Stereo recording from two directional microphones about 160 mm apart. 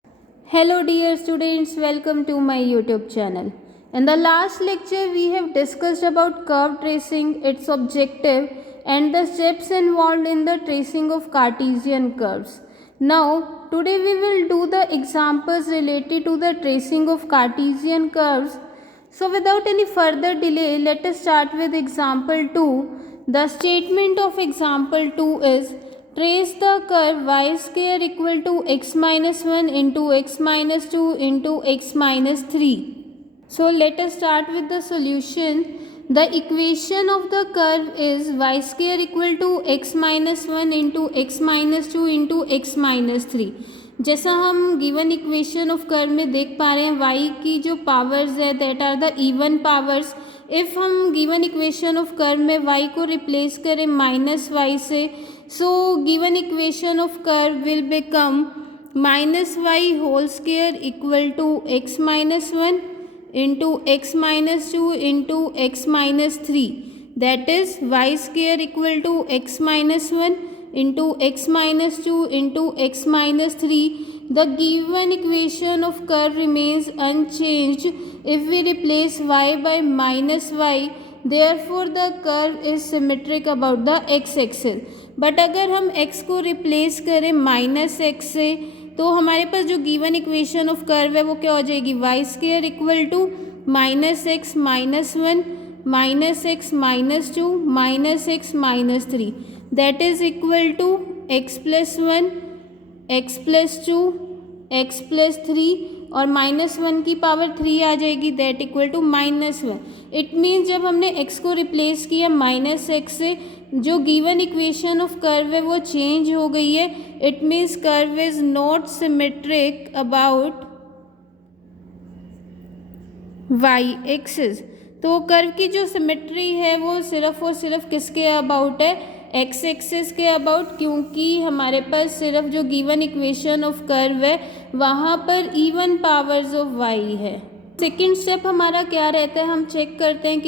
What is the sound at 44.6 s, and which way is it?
A woman's voice, 25° left (ahead or behind).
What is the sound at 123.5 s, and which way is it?
A woman's voice, 45° left (ahead or behind).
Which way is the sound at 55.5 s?
25° left (ahead or behind).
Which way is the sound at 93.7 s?
40° left (ahead or behind).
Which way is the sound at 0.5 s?
35° left (ahead or behind).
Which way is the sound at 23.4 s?
30° left (ahead or behind).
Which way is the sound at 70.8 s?
35° left (ahead or behind).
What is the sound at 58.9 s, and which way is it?
A woman's voice, 45° left (ahead or behind).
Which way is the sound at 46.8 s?
30° left (ahead or behind).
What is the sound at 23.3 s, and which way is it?
Speech, 10° left (ahead or behind).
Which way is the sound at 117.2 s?
35° left (ahead or behind).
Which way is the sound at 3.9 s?
30° left (ahead or behind).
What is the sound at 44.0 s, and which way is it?
Music, 30° left (ahead or behind).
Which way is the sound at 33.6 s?
35° left (ahead or behind).